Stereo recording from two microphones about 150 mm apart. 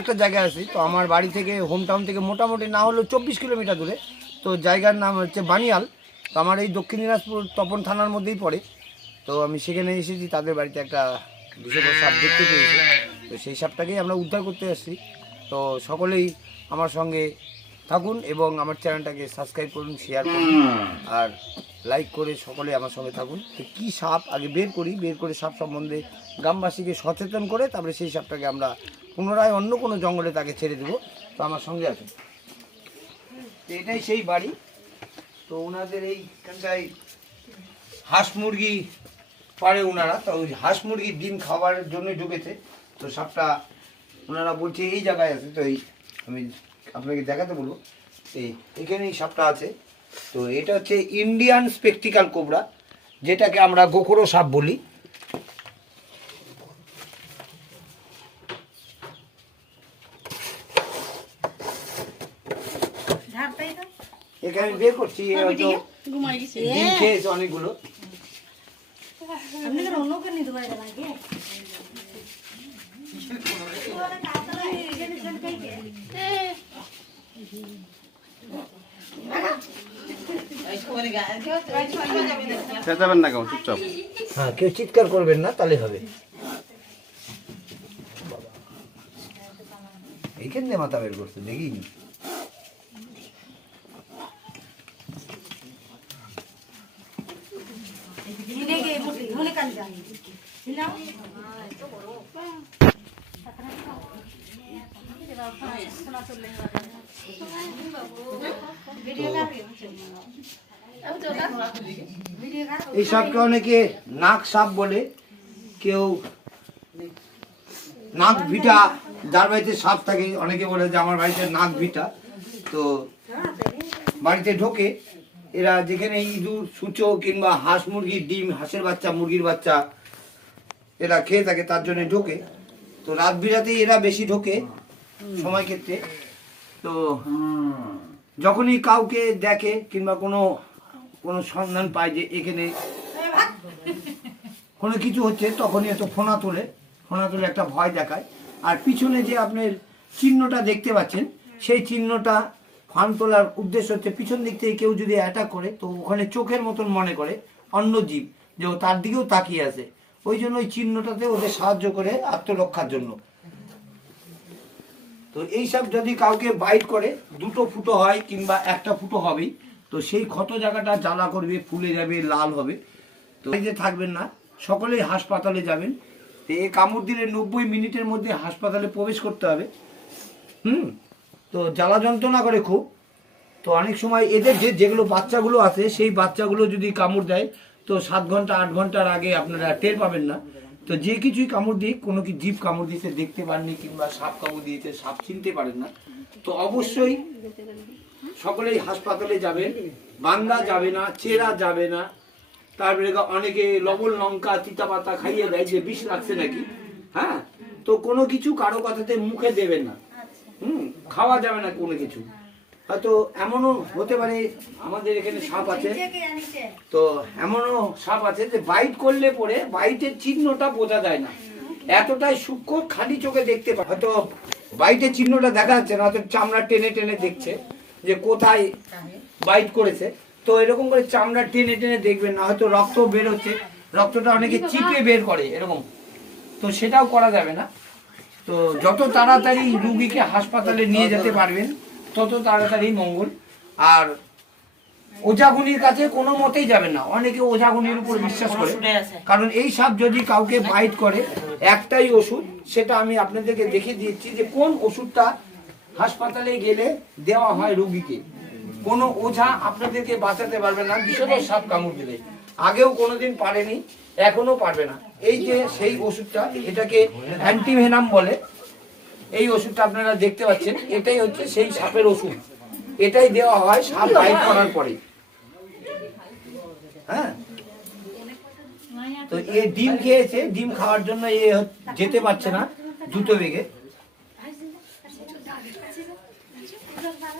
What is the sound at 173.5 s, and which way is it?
Speech, 5° right (ahead or behind).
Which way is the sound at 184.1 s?
25° right (ahead or behind).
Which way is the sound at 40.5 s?
15° right (ahead or behind).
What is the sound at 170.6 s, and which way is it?
Speech, 10° right (ahead or behind).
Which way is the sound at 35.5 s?
15° right (ahead or behind).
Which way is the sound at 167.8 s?
Centre (ahead or behind).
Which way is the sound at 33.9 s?
5° right (ahead or behind).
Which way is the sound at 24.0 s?
25° right (ahead or behind).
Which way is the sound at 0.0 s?
30° right (ahead or behind).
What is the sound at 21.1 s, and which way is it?
A man's voice, 20° right (ahead or behind).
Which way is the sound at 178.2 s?
20° right (ahead or behind).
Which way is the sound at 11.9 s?
40° right (ahead or behind).